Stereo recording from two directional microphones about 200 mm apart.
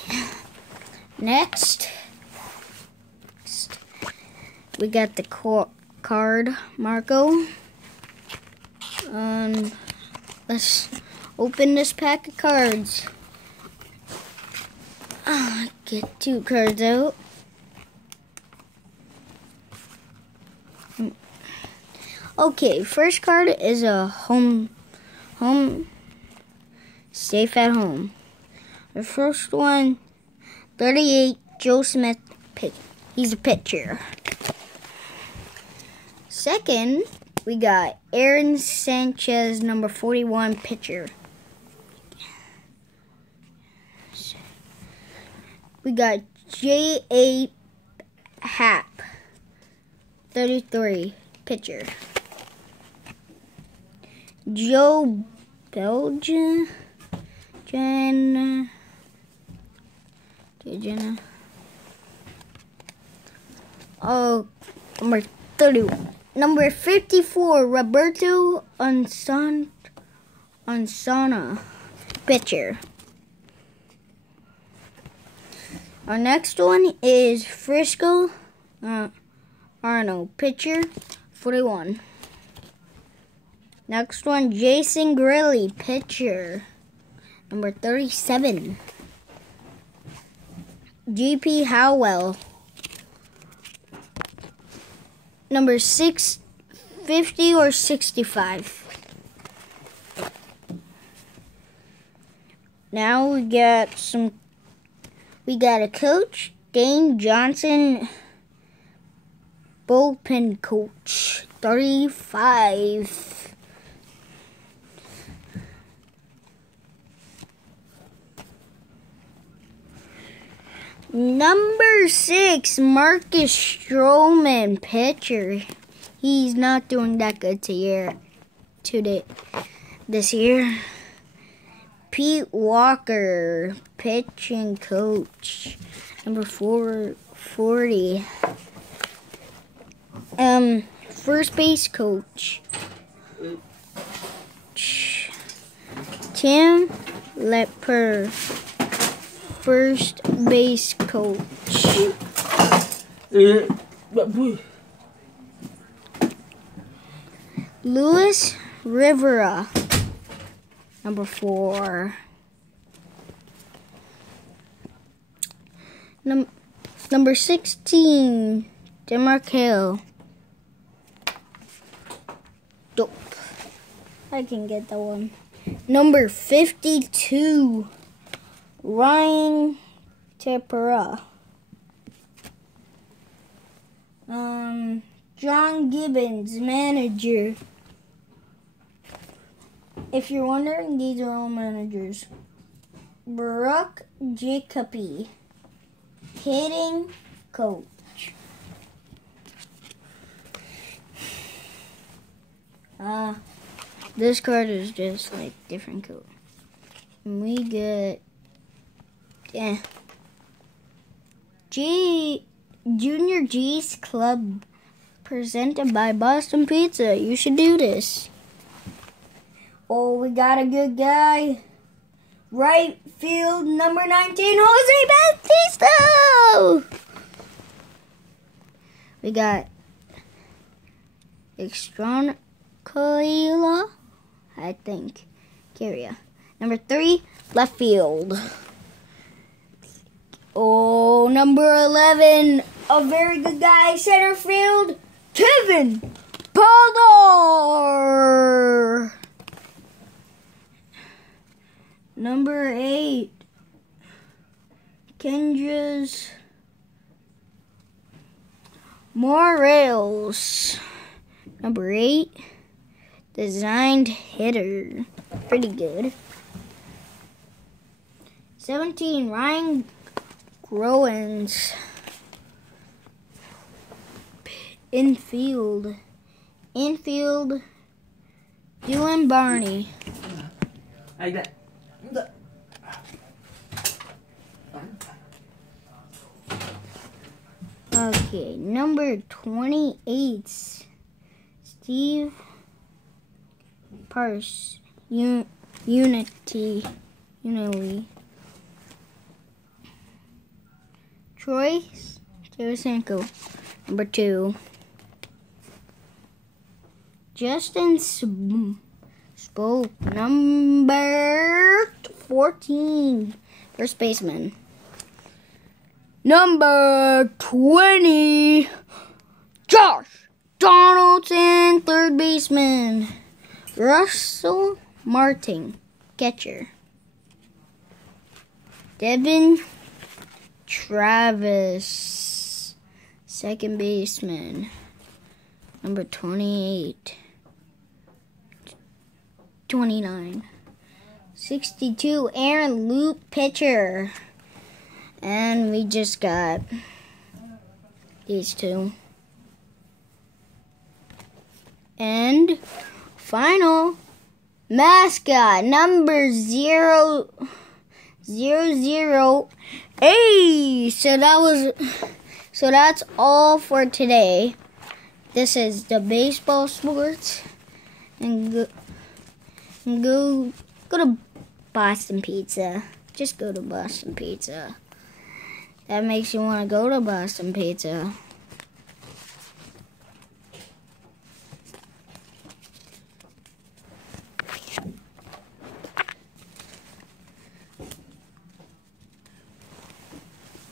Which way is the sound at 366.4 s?
20° right (ahead or behind).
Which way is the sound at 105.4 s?
5° right (ahead or behind).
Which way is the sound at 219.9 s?
30° right (ahead or behind).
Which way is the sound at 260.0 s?
25° right (ahead or behind).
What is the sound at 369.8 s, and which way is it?
Speech, 10° right (ahead or behind).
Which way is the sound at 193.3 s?
30° right (ahead or behind).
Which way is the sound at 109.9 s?
5° right (ahead or behind).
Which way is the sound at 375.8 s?
10° right (ahead or behind).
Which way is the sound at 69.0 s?
15° right (ahead or behind).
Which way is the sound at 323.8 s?
Centre (ahead or behind).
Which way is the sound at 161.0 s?
5° right (ahead or behind).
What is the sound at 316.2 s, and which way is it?
A woman's voice, 10° right (ahead or behind).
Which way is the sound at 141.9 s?
30° right (ahead or behind).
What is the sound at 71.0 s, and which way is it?
Speech, 15° right (ahead or behind).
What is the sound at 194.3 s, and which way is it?
Speech, 20° right (ahead or behind).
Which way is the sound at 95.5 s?
10° right (ahead or behind).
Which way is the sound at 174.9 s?
30° right (ahead or behind).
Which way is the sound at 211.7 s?
Centre (ahead or behind).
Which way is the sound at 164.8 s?
10° right (ahead or behind).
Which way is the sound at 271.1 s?
20° right (ahead or behind).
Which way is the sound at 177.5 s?
45° right (ahead or behind).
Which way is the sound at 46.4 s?
50° right (ahead or behind).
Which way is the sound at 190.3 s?
25° right (ahead or behind).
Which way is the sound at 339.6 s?
5° right (ahead or behind).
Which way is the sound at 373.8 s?
5° right (ahead or behind).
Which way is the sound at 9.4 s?
20° right (ahead or behind).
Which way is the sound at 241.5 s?
45° right (ahead or behind).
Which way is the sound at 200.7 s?
20° right (ahead or behind).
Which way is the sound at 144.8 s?
5° right (ahead or behind).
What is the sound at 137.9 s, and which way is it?
Speech, 5° right (ahead or behind).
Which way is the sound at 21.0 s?
15° right (ahead or behind).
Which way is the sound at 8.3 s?
Centre (ahead or behind).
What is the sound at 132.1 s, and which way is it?
Speech, 5° right (ahead or behind).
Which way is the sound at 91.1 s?
5° right (ahead or behind).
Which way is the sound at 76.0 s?
5° right (ahead or behind).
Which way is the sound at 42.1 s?
5° right (ahead or behind).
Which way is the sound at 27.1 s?
5° right (ahead or behind).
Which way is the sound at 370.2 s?
25° right (ahead or behind).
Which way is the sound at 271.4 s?
10° right (ahead or behind).